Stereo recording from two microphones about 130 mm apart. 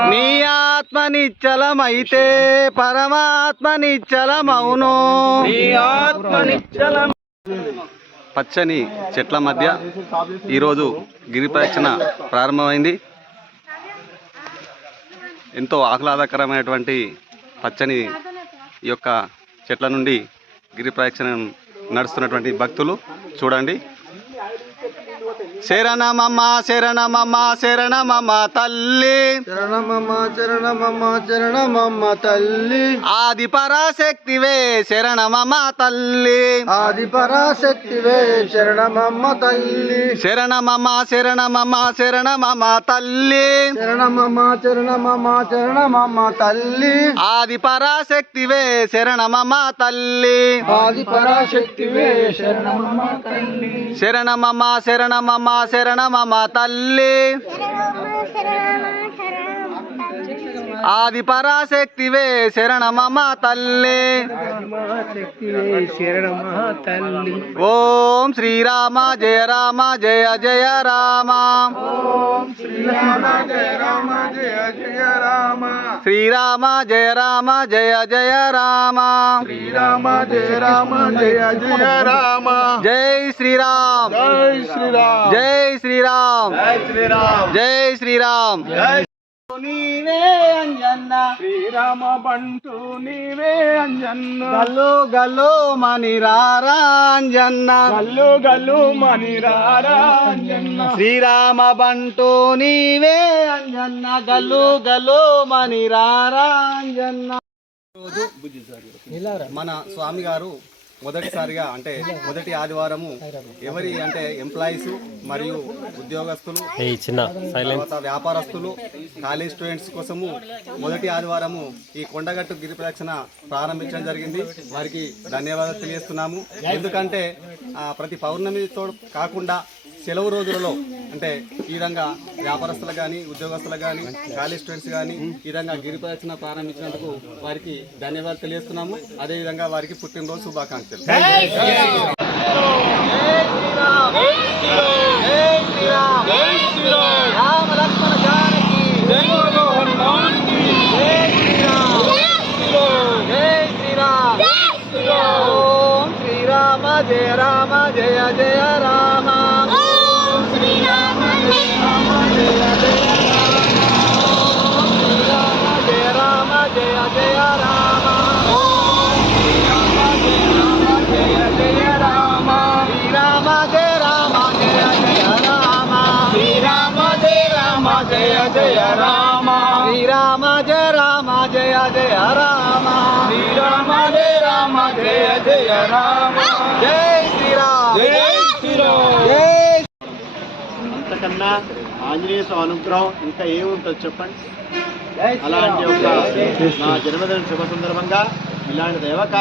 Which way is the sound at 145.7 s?
5° left (ahead or behind).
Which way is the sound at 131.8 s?
30° right (ahead or behind).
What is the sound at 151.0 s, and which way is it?
Vehicle, 80° left.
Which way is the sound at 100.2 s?
80° left.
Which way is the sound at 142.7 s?
90° left.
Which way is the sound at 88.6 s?
25° left (ahead or behind).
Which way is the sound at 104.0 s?
90° left.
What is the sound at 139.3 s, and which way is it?
A man's voice, 30° right (ahead or behind).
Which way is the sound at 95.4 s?
5° left (ahead or behind).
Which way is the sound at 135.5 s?
35° right (ahead or behind).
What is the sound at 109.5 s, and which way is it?
Speech, 35° right (ahead or behind).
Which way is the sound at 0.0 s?
10° left (ahead or behind).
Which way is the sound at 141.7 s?
60° left (ahead or behind).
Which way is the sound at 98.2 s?
90° left.